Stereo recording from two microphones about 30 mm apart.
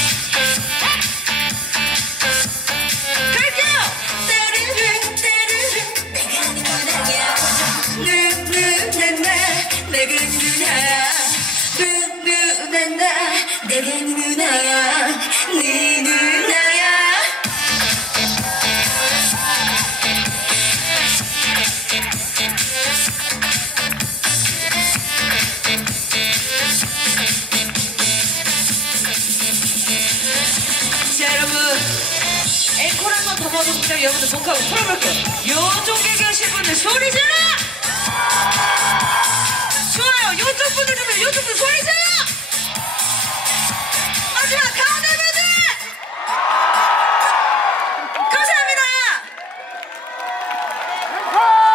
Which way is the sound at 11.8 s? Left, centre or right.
Left.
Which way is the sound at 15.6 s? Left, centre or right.
Left.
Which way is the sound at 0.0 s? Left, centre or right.
Centre.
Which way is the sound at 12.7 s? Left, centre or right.
Centre.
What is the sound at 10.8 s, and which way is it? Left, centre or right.
Music, left.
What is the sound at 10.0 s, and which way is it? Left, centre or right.
Music, centre.